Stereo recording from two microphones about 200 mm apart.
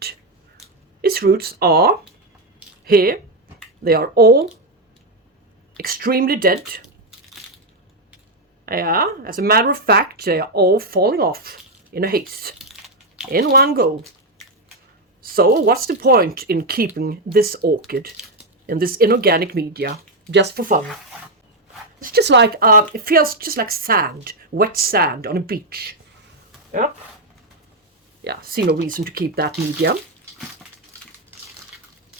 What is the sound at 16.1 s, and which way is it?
Speech, 50° right (ahead or behind).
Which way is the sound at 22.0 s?
55° right (ahead or behind).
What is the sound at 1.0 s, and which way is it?
Speech, 50° right (ahead or behind).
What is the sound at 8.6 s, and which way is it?
Speech, 45° right (ahead or behind).